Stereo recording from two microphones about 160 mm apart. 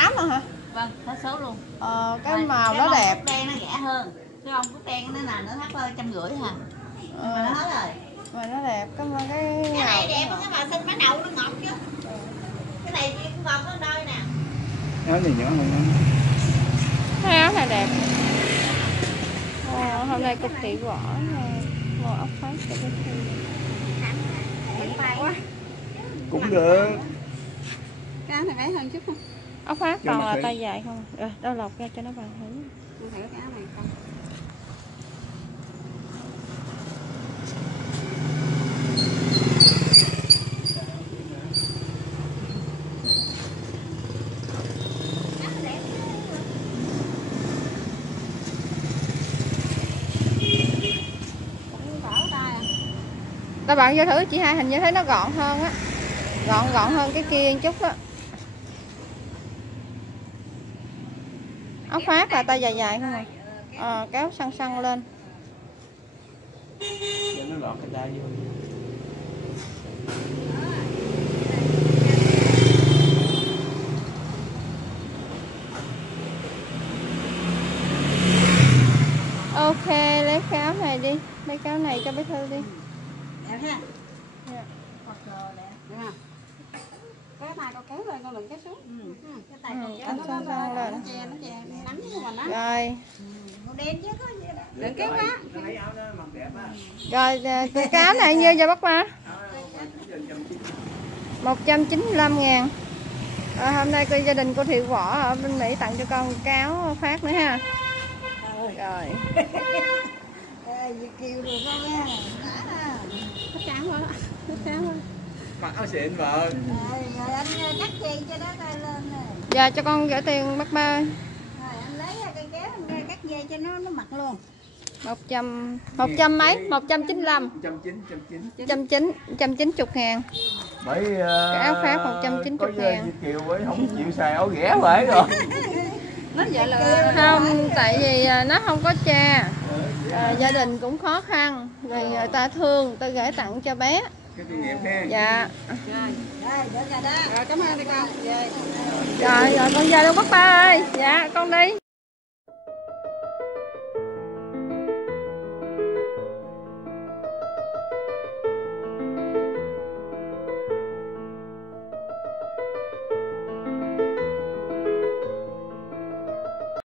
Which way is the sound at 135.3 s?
70° left (ahead or behind).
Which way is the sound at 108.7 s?
15° right (ahead or behind).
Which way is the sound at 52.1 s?
30° right (ahead or behind).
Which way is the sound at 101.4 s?
20° right (ahead or behind).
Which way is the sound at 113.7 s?
60° right (ahead or behind).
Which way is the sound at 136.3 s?
60° right (ahead or behind).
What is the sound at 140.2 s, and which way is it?
A child's voice, 25° left (ahead or behind).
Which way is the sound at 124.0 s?
50° left (ahead or behind).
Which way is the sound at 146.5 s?
70° left (ahead or behind).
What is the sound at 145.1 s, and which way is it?
Speech, 15° left (ahead or behind).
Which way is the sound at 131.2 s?
Centre (ahead or behind).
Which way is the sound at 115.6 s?
80° left.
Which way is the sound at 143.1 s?
20° left (ahead or behind).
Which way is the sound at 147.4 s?
85° right.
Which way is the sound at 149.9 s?
20° left (ahead or behind).